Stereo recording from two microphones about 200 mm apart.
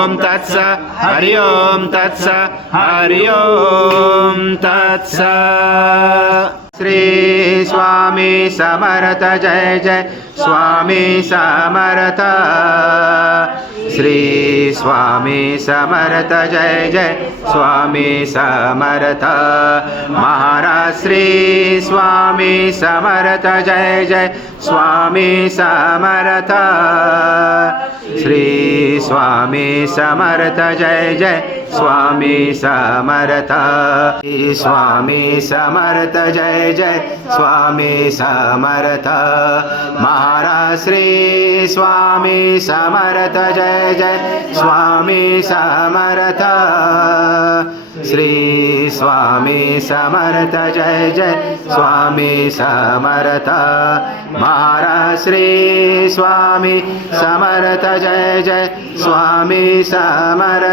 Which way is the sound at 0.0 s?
30° right (ahead or behind).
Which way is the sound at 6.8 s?
Centre (ahead or behind).